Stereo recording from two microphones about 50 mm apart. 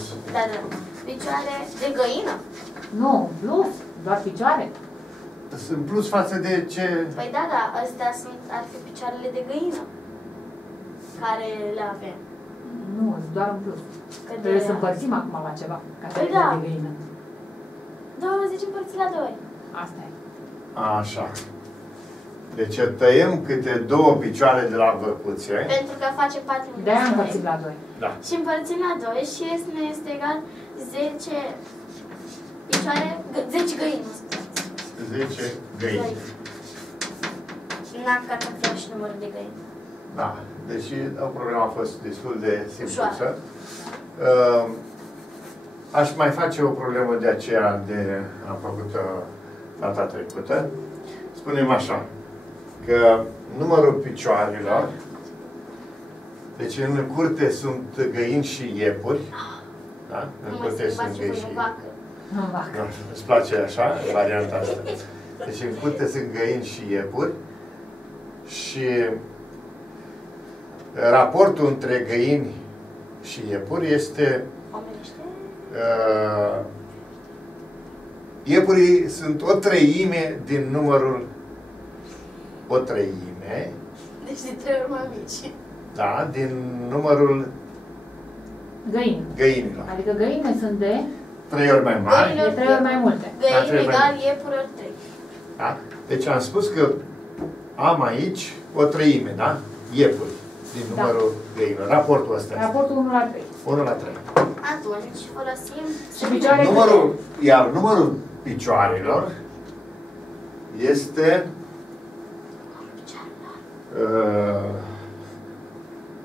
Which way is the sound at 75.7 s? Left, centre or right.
Centre.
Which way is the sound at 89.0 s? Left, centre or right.
Centre.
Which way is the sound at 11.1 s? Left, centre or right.
Centre.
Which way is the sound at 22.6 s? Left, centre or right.
Centre.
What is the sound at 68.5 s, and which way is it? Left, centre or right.
A man's voice, centre.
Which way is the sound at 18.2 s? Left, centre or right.
Centre.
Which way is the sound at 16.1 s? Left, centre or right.
Centre.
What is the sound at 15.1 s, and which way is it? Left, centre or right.
A woman's voice, centre.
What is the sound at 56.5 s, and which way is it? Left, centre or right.
A man's voice, centre.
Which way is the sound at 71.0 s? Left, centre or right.
Centre.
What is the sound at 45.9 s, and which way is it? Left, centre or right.
A woman's voice, centre.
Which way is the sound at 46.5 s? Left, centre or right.
Centre.